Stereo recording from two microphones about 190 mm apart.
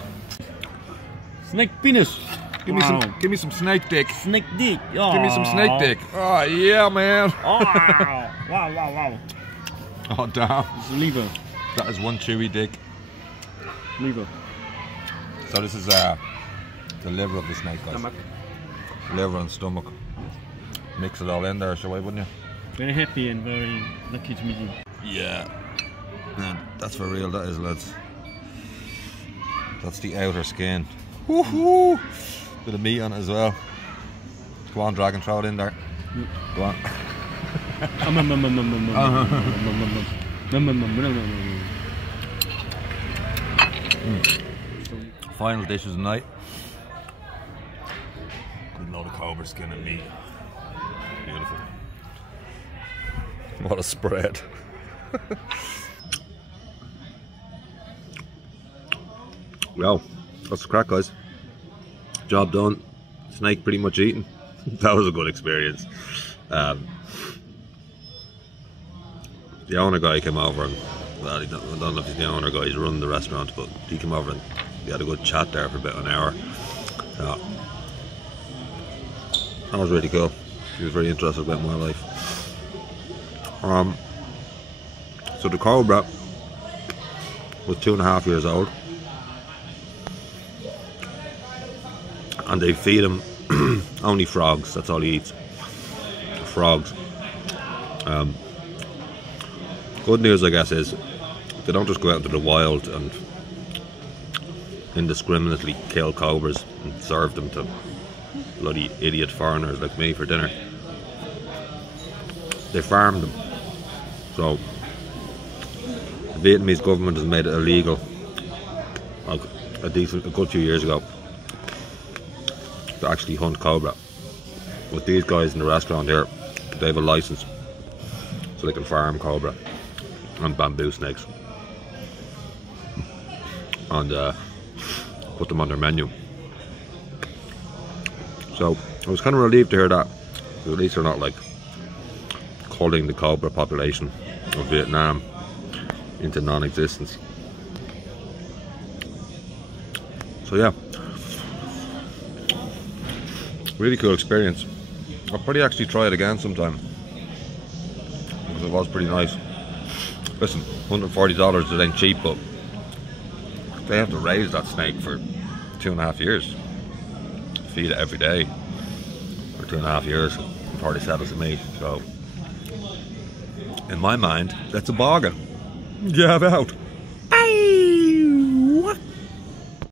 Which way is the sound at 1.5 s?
25° right (ahead or behind).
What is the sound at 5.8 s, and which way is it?
Speech, 5° right (ahead or behind).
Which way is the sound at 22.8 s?
35° right (ahead or behind).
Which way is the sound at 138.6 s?
Centre (ahead or behind).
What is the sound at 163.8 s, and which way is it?
Speech, 10° left (ahead or behind).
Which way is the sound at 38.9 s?
5° left (ahead or behind).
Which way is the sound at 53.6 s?
Centre (ahead or behind).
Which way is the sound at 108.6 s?
5° left (ahead or behind).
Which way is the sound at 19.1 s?
10° right (ahead or behind).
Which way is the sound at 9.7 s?
5° right (ahead or behind).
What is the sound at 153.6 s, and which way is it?
Speech, 10° left (ahead or behind).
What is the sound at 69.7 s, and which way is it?
Speech, centre (ahead or behind).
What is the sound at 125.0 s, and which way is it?
Speech, 5° left (ahead or behind).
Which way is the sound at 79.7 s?
Centre (ahead or behind).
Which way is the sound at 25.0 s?
Centre (ahead or behind).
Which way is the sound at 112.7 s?
5° left (ahead or behind).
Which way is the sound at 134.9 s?
5° left (ahead or behind).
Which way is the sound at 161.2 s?
10° left (ahead or behind).